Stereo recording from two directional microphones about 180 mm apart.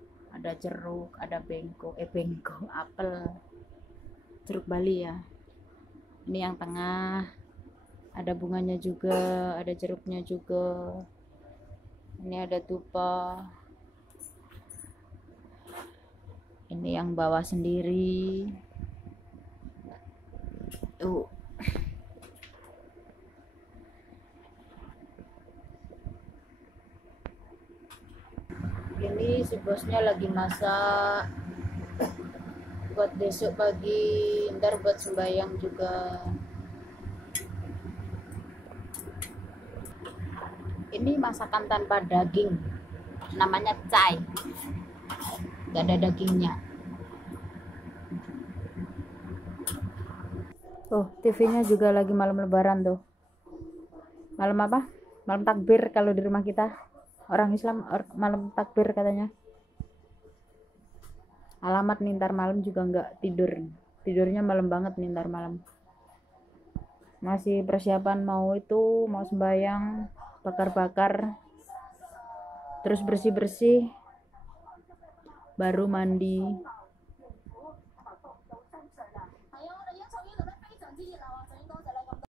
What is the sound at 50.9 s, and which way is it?
A woman's voice, 15° left (ahead or behind).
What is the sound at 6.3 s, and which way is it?
Speech, 25° left (ahead or behind).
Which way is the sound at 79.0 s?
10° left (ahead or behind).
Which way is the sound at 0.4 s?
20° left (ahead or behind).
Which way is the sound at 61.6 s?
20° left (ahead or behind).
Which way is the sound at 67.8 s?
5° right (ahead or behind).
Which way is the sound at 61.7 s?
20° left (ahead or behind).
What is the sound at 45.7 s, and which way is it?
A woman's voice, 10° left (ahead or behind).